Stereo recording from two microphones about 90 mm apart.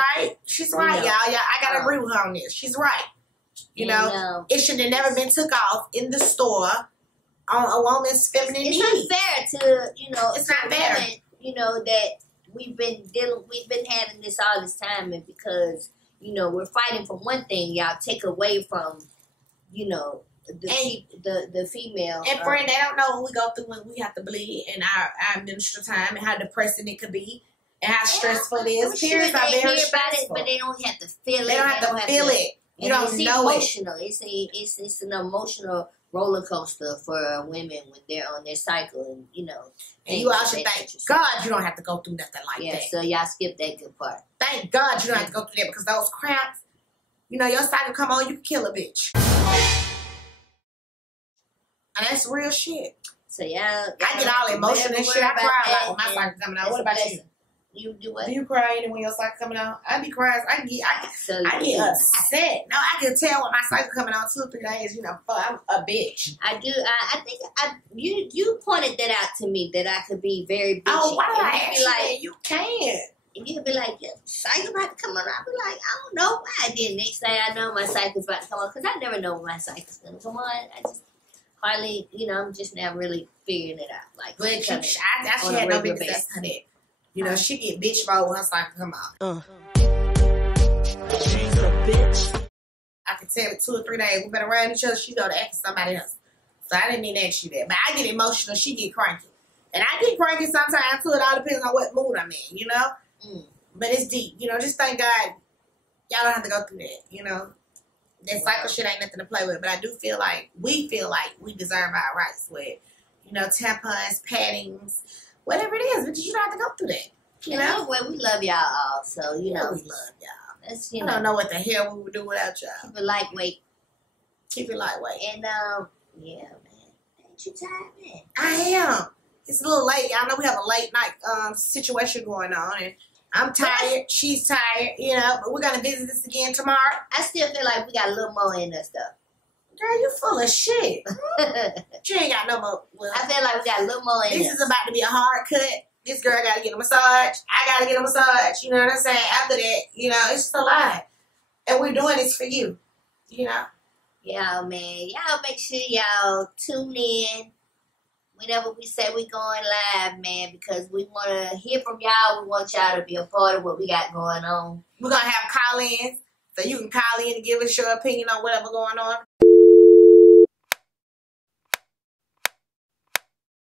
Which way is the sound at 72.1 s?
15° right (ahead or behind).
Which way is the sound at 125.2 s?
10° left (ahead or behind).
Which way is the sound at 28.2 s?
10° left (ahead or behind).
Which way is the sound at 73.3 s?
10° left (ahead or behind).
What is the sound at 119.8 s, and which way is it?
Speech, 15° right (ahead or behind).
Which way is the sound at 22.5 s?
10° right (ahead or behind).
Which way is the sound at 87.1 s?
15° right (ahead or behind).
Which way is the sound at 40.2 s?
15° right (ahead or behind).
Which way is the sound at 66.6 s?
10° left (ahead or behind).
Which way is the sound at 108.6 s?
15° right (ahead or behind).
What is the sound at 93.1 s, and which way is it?
A woman's voice, 15° right (ahead or behind).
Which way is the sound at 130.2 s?
10° right (ahead or behind).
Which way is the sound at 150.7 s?
10° right (ahead or behind).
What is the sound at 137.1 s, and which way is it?
A woman's voice, 10° left (ahead or behind).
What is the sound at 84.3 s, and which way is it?
Speech, 15° right (ahead or behind).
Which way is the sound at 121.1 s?
15° right (ahead or behind).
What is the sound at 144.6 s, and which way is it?
A woman's voice, 15° right (ahead or behind).